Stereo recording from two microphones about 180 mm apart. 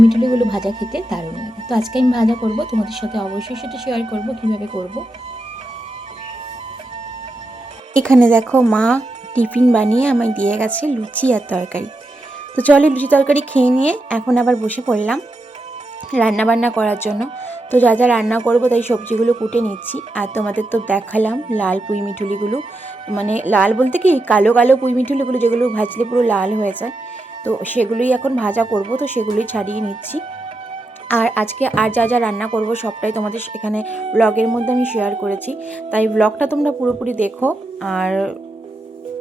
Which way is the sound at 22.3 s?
45° right (ahead or behind).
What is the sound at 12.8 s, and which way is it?
A woman's voice, 10° left (ahead or behind).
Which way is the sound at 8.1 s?
10° right (ahead or behind).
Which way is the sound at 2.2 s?
30° right (ahead or behind).